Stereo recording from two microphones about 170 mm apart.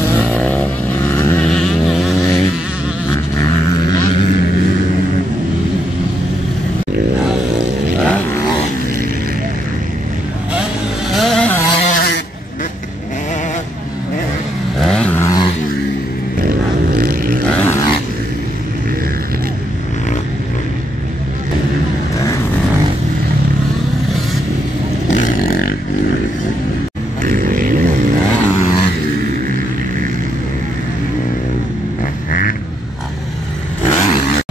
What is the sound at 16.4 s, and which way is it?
Vehicle, 60° right (ahead or behind).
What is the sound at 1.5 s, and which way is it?
Vehicle, centre (ahead or behind).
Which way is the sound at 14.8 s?
5° left (ahead or behind).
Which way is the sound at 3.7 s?
25° left (ahead or behind).